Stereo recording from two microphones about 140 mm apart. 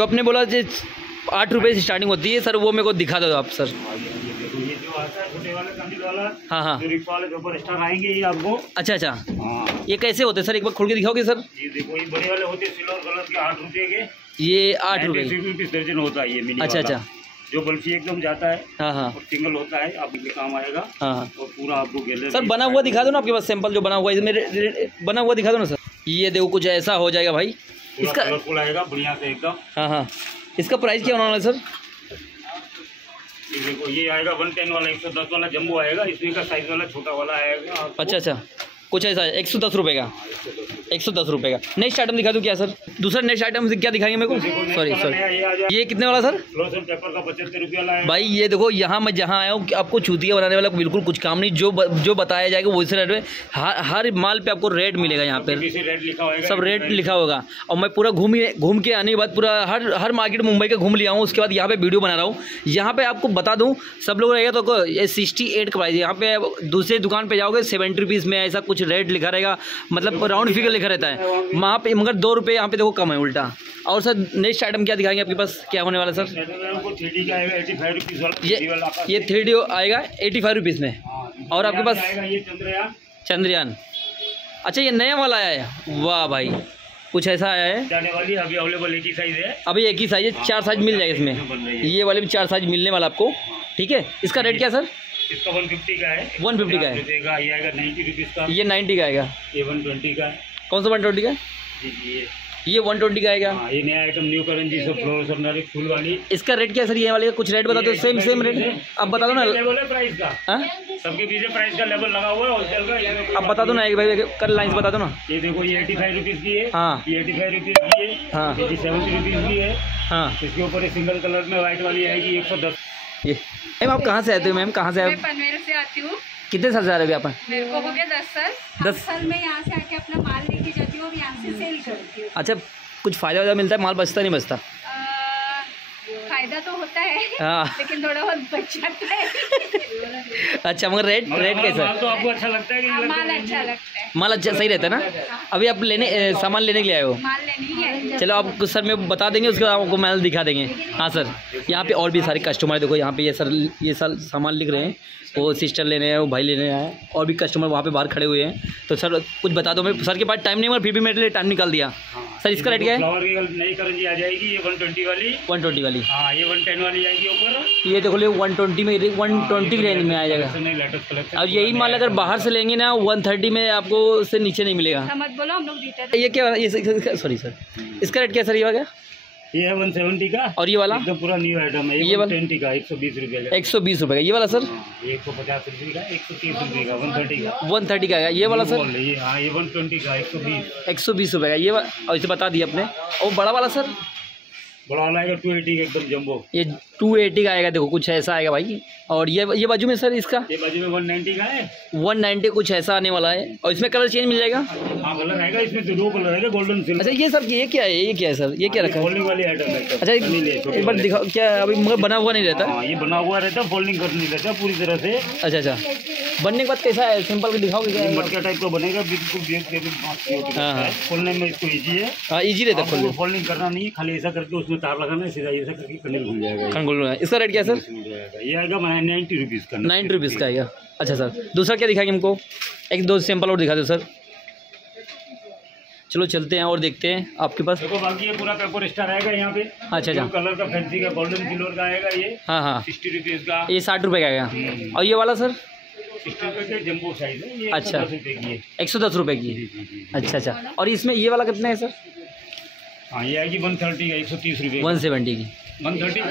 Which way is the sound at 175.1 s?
15° right (ahead or behind).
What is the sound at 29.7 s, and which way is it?
A man's voice, 5° right (ahead or behind).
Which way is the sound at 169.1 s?
5° right (ahead or behind).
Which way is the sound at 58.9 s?
10° left (ahead or behind).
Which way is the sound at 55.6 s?
65° left (ahead or behind).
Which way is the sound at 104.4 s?
75° right (ahead or behind).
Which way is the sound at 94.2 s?
Centre (ahead or behind).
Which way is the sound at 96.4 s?
25° right (ahead or behind).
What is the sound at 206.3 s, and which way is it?
Speech, 45° right (ahead or behind).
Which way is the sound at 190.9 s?
30° left (ahead or behind).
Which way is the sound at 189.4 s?
35° right (ahead or behind).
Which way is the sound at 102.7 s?
10° left (ahead or behind).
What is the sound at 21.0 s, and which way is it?
Speech, 5° right (ahead or behind).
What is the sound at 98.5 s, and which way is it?
A man's voice, 10° left (ahead or behind).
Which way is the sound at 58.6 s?
20° left (ahead or behind).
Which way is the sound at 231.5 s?
5° left (ahead or behind).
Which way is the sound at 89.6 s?
Centre (ahead or behind).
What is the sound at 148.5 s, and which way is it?
Speech, centre (ahead or behind).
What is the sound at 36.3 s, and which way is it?
Speech, 10° left (ahead or behind).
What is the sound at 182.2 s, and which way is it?
A man's voice, 30° right (ahead or behind).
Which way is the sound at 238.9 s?
10° right (ahead or behind).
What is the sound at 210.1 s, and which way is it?
Speech, 15° left (ahead or behind).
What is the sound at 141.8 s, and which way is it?
A man's voice, 30° left (ahead or behind).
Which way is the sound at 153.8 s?
30° right (ahead or behind).